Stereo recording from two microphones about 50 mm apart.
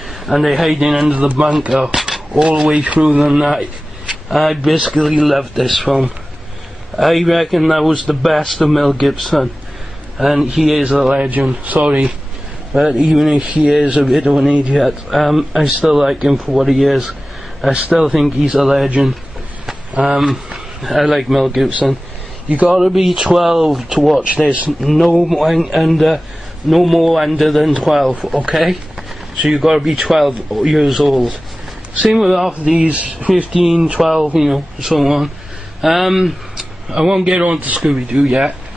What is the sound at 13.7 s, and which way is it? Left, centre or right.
A man's voice, centre.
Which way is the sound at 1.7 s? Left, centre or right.
Centre.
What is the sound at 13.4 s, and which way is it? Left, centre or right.
Speech, right.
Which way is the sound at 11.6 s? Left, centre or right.
Right.